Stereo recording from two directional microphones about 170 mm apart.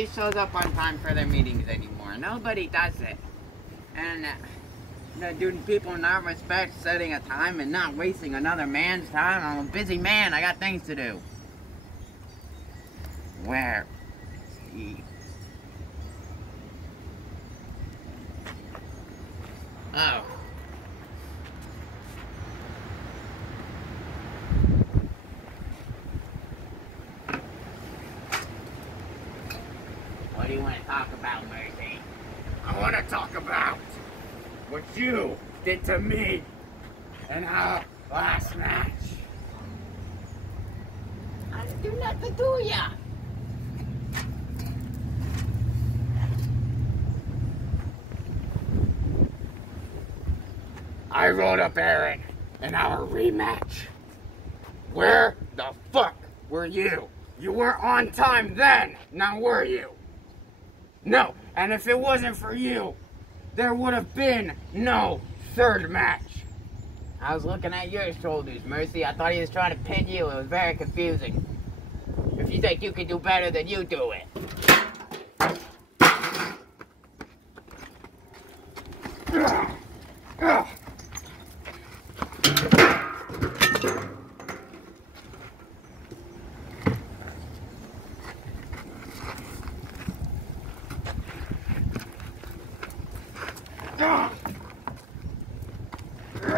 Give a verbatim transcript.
shows up on time for their meetings anymore. Nobody does it. And uh, do people not respect setting a time and not wasting another man's time? I'm a busy man. I got things to do. Where is he? Oh. What do you want to talk about, Mercy? I want to talk about what you did to me in our last match. I didn't do nothing to ya. I rolled up Aaron in our rematch. Where the fuck were you? You were on time then, now were you? No, and if it wasn't for you, there would have been no third match. I was looking at your shoulders, Mercy. I thought he was trying to pin you. It was very confusing. If you think you can do better, then you do it. Ugh. Ugh.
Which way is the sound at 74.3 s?
30° right (ahead or behind).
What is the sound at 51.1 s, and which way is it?
A man's voice, 10° right (ahead or behind).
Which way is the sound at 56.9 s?
10° right (ahead or behind).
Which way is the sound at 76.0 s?
10° left (ahead or behind).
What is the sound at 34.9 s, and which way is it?
Speech, 10° right (ahead or behind).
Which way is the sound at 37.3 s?
25° right (ahead or behind).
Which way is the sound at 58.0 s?
10° right (ahead or behind).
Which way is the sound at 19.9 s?
65° right (ahead or behind).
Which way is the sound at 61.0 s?
5° right (ahead or behind).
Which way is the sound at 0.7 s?
Centre (ahead or behind).